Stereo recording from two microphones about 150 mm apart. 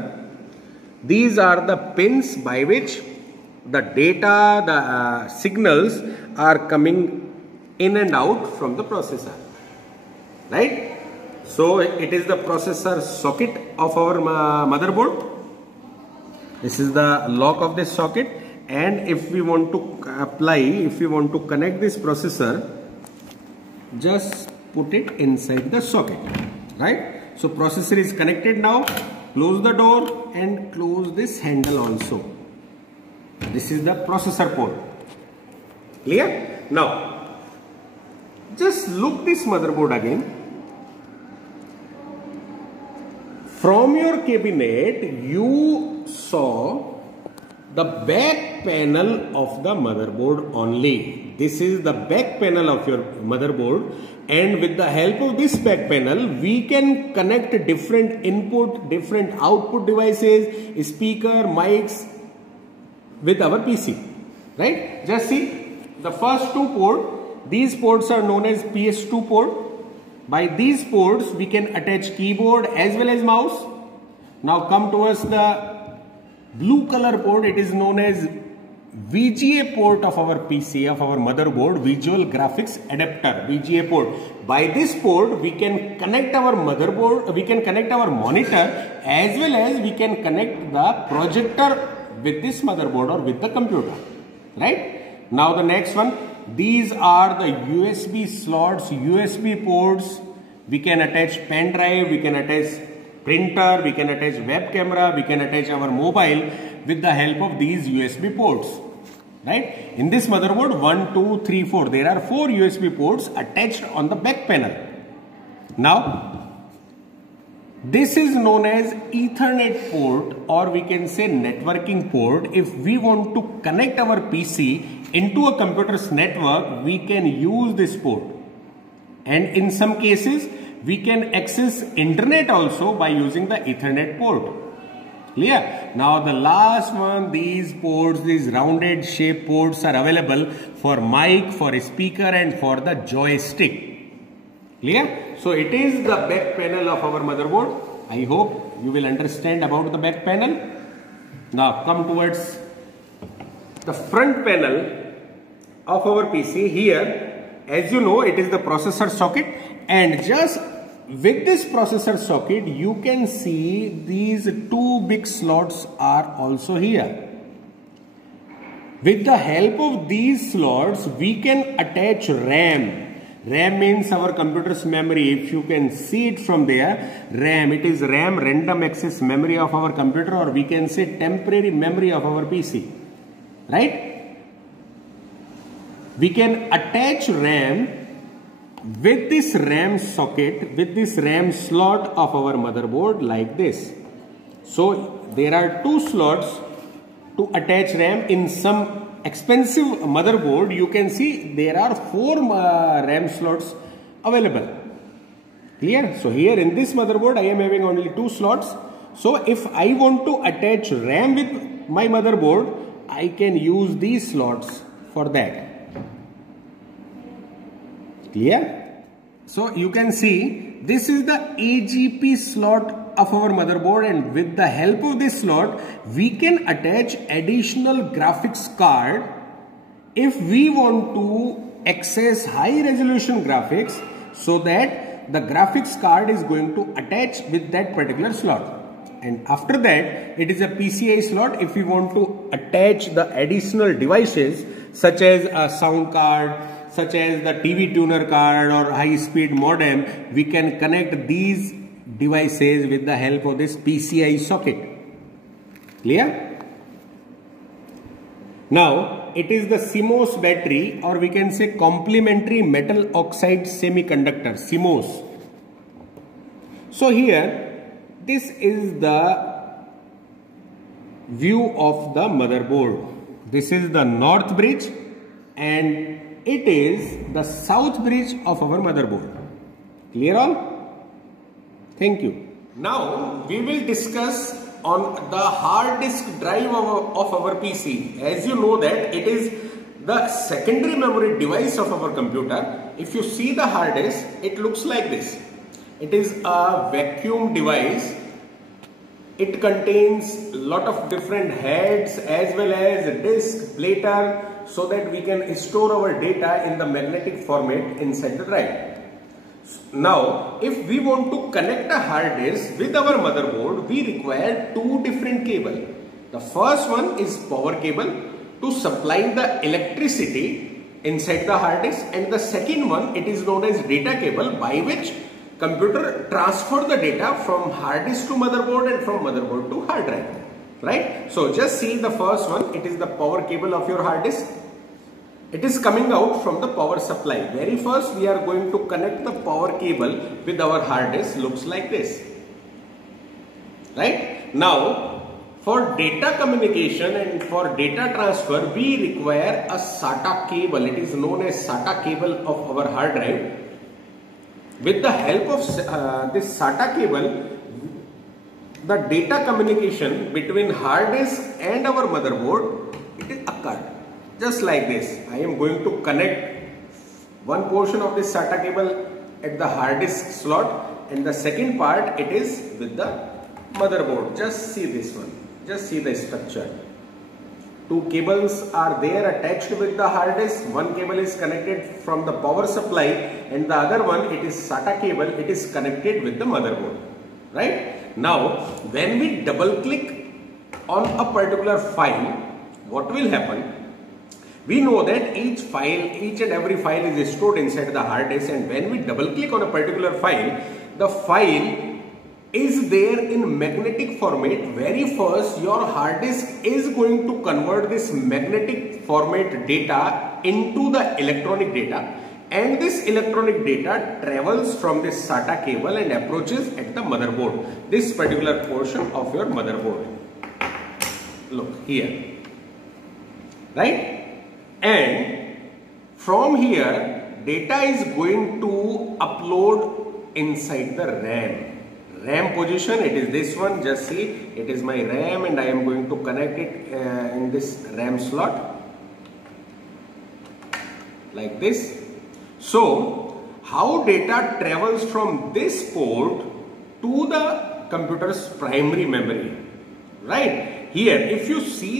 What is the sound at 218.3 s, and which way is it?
Speech, 70° left (ahead or behind).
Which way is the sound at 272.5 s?
70° left (ahead or behind).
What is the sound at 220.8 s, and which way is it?
Speech, 90° left.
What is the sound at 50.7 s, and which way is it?
A man's voice, 45° left (ahead or behind).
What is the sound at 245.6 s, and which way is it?
A man's voice, 90° left.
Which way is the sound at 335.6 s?
5° left (ahead or behind).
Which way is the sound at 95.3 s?
30° left (ahead or behind).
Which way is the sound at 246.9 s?
50° left (ahead or behind).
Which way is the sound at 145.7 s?
25° left (ahead or behind).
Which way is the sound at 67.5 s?
40° left (ahead or behind).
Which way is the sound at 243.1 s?
15° left (ahead or behind).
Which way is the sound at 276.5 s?
50° left (ahead or behind).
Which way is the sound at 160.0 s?
60° left (ahead or behind).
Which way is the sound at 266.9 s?
55° left (ahead or behind).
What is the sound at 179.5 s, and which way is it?
A man's voice, 30° left (ahead or behind).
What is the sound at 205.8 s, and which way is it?
Speech, 65° left (ahead or behind).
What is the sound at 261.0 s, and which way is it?
A man's voice, 90° left.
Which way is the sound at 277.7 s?
90° left.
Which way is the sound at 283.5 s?
10° right (ahead or behind).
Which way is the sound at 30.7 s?
90° left.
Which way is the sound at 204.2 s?
65° left (ahead or behind).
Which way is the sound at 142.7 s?
90° left.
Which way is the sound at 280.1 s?
70° left (ahead or behind).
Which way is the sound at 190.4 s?
65° left (ahead or behind).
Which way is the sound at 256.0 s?
65° left (ahead or behind).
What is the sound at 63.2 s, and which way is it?
Speech, 40° left (ahead or behind).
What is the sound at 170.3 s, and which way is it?
A man's voice, 75° left (ahead or behind).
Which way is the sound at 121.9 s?
90° left.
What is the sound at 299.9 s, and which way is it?
Speech, 35° right (ahead or behind).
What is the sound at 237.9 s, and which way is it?
A man's voice, 85° left.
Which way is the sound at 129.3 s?
60° left (ahead or behind).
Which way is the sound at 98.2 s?
60° left (ahead or behind).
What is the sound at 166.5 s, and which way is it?
Speech, 70° left (ahead or behind).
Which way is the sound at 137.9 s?
90° left.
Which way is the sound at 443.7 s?
10° right (ahead or behind).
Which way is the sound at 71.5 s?
55° left (ahead or behind).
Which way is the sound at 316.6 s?
Centre (ahead or behind).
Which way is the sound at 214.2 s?
70° left (ahead or behind).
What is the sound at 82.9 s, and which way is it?
Speech, 50° left (ahead or behind).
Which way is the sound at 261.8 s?
90° left.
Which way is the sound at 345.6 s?
10° right (ahead or behind).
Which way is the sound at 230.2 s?
75° left (ahead or behind).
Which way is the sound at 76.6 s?
65° left (ahead or behind).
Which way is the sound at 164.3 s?
85° left.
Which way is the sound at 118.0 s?
70° left (ahead or behind).